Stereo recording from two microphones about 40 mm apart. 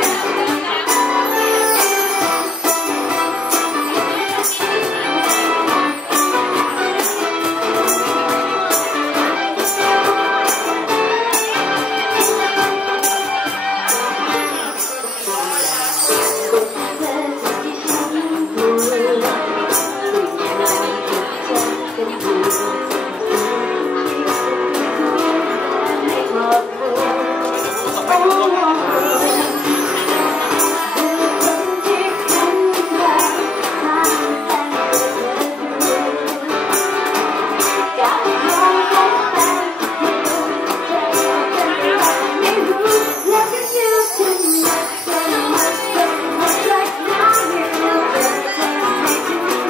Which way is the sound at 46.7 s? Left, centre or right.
Right.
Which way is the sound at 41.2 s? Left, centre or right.
Right.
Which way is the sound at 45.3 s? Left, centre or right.
Centre.